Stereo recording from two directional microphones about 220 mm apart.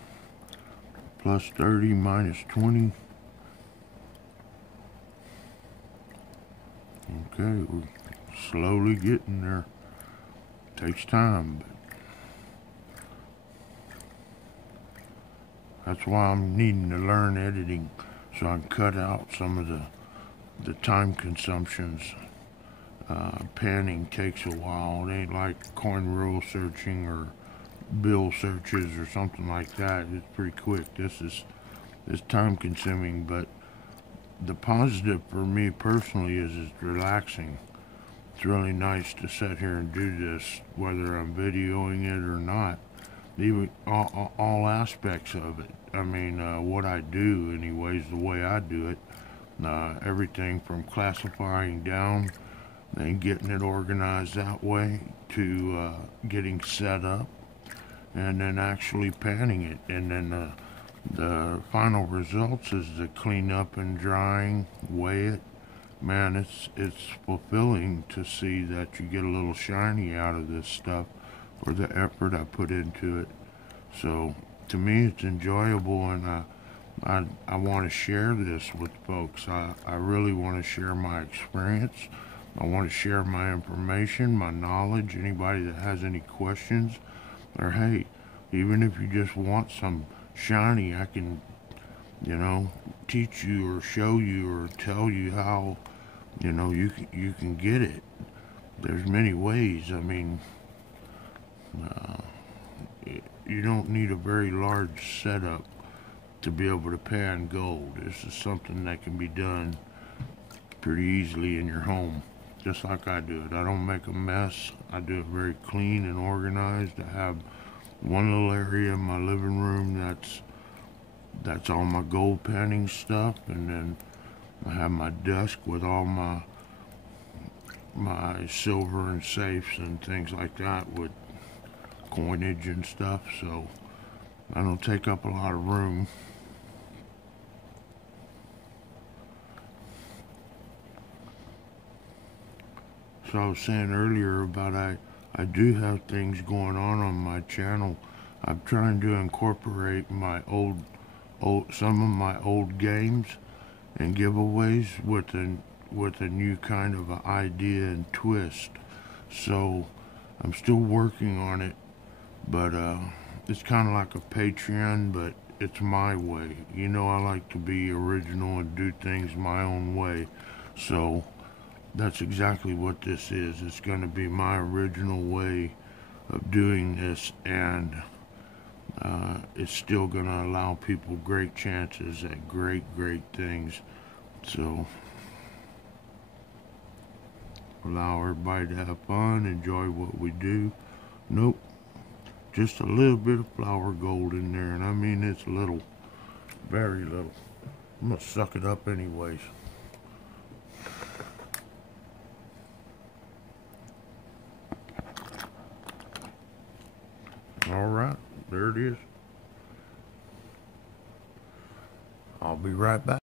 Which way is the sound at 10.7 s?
40° left (ahead or behind).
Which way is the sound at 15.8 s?
40° left (ahead or behind).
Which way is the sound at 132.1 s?
40° left (ahead or behind).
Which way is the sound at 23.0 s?
40° left (ahead or behind).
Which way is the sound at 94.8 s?
40° left (ahead or behind).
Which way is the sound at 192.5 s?
35° left (ahead or behind).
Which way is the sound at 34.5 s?
40° left (ahead or behind).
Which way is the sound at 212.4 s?
50° left (ahead or behind).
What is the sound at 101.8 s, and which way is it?
Speech, 40° left (ahead or behind).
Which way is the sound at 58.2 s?
40° left (ahead or behind).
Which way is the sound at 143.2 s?
40° left (ahead or behind).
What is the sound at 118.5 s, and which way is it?
Speech, 45° left (ahead or behind).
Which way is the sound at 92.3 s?
40° left (ahead or behind).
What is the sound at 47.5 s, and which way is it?
Speech, 40° left (ahead or behind).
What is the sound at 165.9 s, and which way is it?
Speech, 40° left (ahead or behind).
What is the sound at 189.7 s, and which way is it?
Speech, 35° left (ahead or behind).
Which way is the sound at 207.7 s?
45° left (ahead or behind).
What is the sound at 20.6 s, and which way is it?
Speech, 40° left (ahead or behind).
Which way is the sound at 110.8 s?
40° left (ahead or behind).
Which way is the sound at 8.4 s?
40° left (ahead or behind).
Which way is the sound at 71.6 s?
40° left (ahead or behind).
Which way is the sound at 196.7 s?
50° left (ahead or behind).